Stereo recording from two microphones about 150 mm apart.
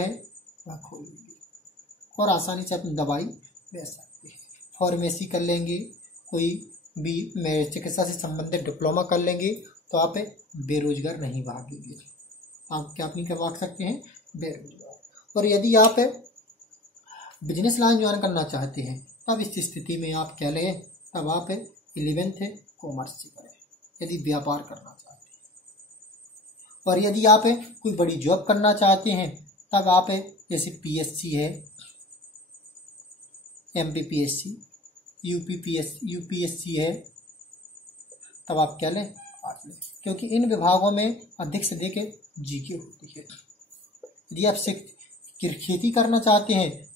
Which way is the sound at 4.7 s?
50° left (ahead or behind).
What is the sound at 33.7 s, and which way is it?
Speech, 40° left (ahead or behind).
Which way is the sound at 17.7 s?
60° left (ahead or behind).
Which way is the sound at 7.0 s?
55° left (ahead or behind).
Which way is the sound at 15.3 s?
65° left (ahead or behind).